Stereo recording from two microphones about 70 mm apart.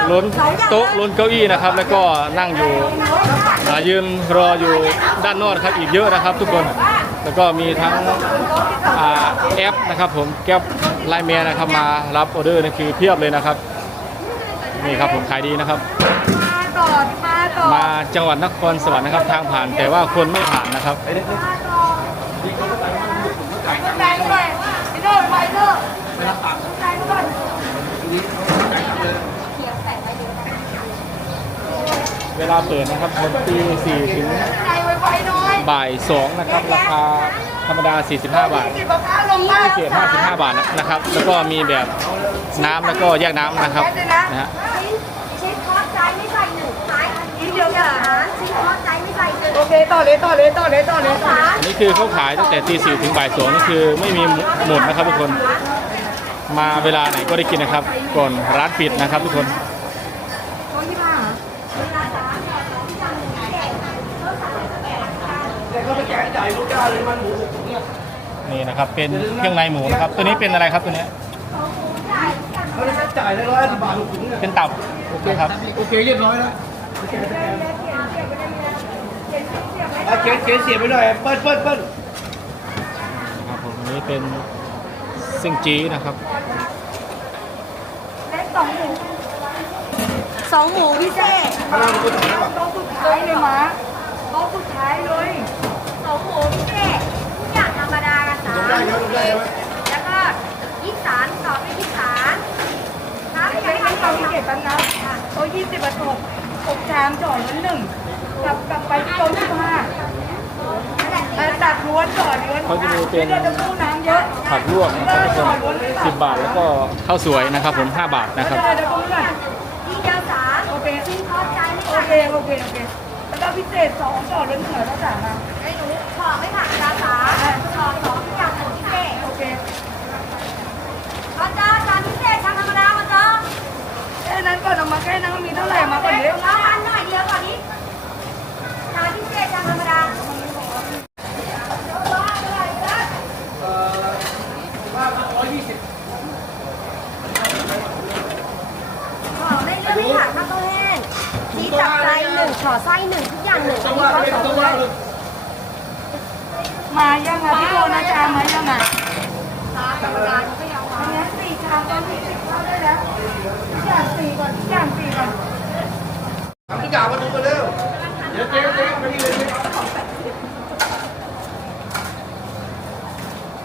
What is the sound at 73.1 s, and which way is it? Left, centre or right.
Speech, centre.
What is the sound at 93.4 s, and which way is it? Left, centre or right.
A woman's voice, centre.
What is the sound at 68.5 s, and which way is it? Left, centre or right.
Speech, centre.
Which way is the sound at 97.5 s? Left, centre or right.
Centre.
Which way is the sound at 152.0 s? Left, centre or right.
Left.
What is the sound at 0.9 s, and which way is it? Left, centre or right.
Speech, centre.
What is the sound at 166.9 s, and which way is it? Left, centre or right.
Speech, centre.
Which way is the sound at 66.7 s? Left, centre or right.
Right.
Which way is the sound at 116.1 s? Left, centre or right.
Centre.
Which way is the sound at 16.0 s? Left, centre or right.
Right.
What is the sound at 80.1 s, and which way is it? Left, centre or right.
Speech, centre.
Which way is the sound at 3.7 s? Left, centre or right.
Centre.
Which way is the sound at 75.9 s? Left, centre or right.
Right.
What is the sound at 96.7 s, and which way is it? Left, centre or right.
Vehicle, left.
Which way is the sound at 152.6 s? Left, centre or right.
Left.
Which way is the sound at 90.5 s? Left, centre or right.
Left.